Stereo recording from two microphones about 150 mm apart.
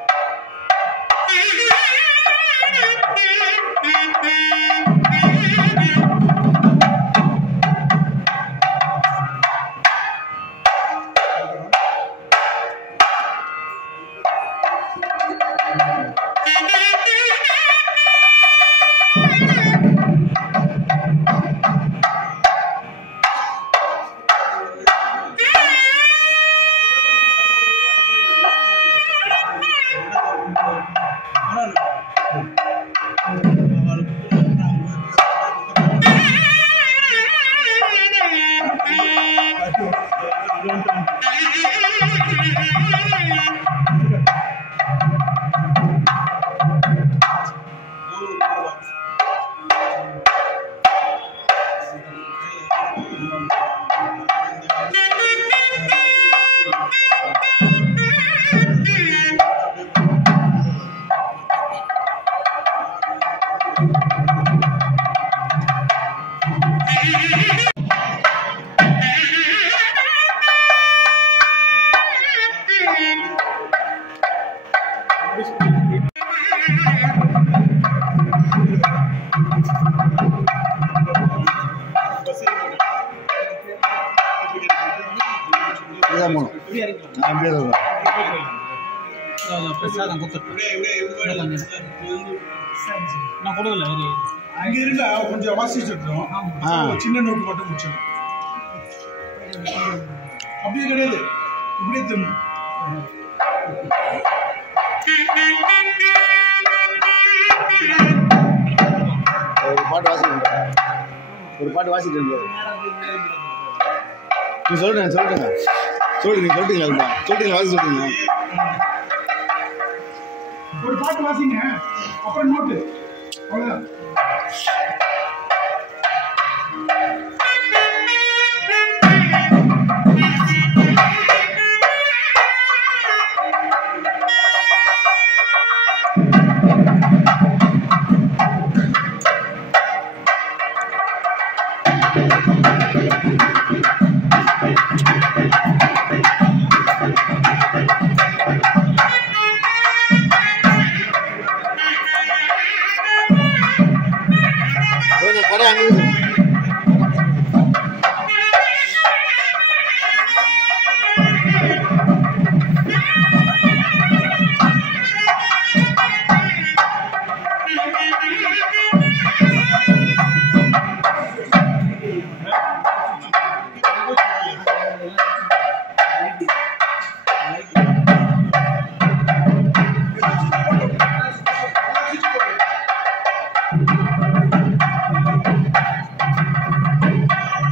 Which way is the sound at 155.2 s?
60° left (ahead or behind).